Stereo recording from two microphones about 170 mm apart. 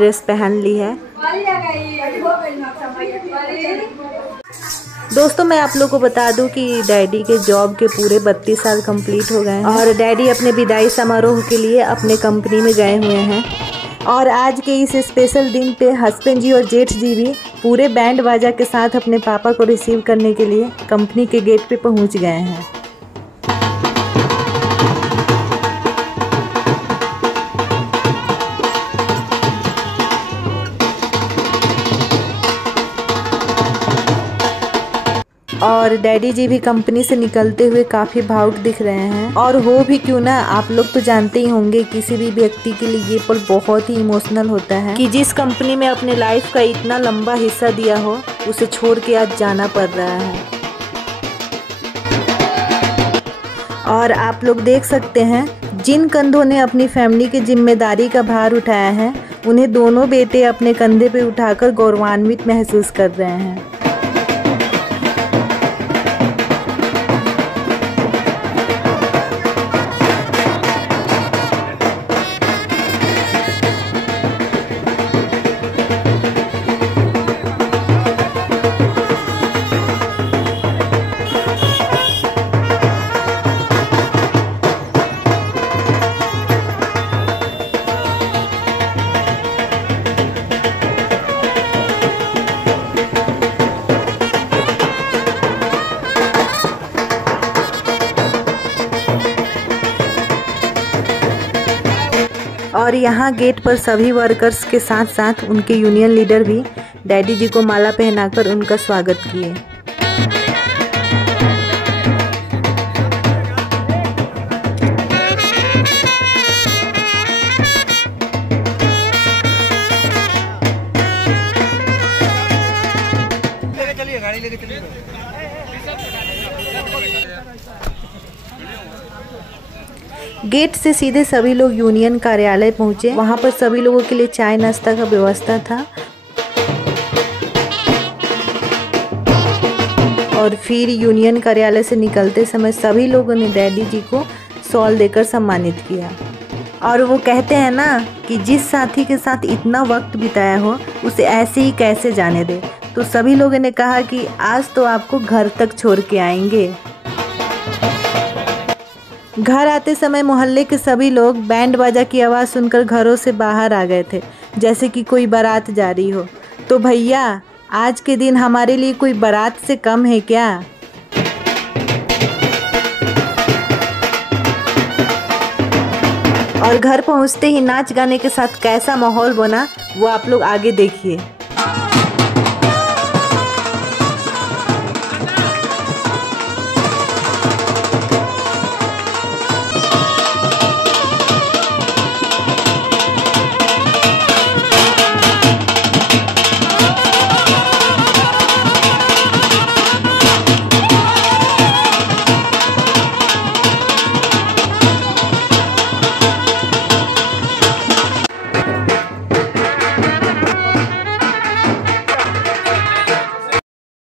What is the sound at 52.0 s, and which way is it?
Music, 70° left (ahead or behind).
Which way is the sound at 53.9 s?
Centre (ahead or behind).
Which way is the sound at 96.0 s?
10° left (ahead or behind).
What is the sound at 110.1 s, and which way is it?
Music, 90° left.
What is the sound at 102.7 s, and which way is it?
A woman's voice, centre (ahead or behind).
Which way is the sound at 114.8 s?
75° left (ahead or behind).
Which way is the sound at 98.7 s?
50° left (ahead or behind).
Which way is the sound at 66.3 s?
30° right (ahead or behind).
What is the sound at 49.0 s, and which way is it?
Speech, centre (ahead or behind).